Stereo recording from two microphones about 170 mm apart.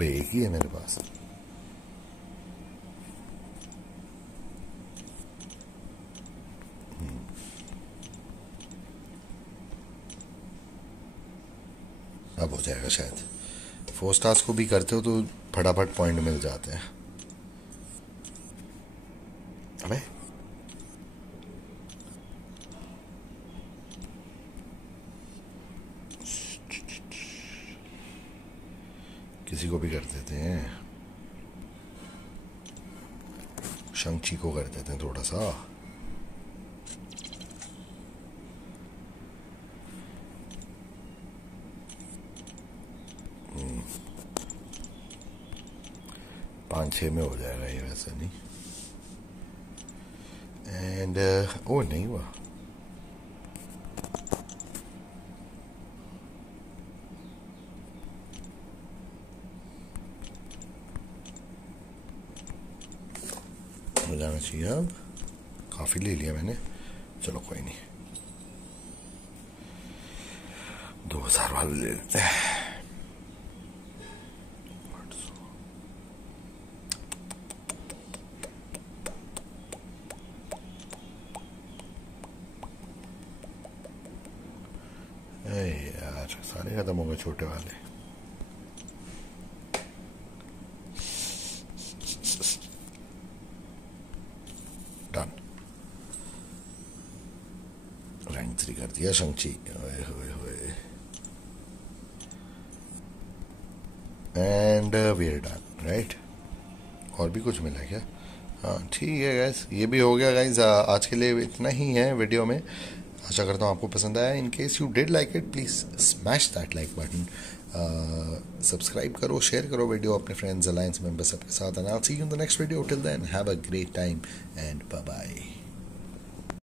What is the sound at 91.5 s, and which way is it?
Writing, 40° right (ahead or behind).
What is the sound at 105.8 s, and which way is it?
Speech, centre (ahead or behind).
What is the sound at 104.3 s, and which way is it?
Mantra, 5° left (ahead or behind).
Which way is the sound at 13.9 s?
Centre (ahead or behind).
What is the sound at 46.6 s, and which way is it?
Speech, 10° right (ahead or behind).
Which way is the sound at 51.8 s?
15° right (ahead or behind).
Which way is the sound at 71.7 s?
15° right (ahead or behind).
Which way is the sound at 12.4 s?
Centre (ahead or behind).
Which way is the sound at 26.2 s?
Centre (ahead or behind).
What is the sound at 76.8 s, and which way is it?
Typing, centre (ahead or behind).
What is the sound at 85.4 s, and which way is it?
Speech, centre (ahead or behind).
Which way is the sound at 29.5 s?
5° right (ahead or behind).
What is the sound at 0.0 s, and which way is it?
Speech, 15° right (ahead or behind).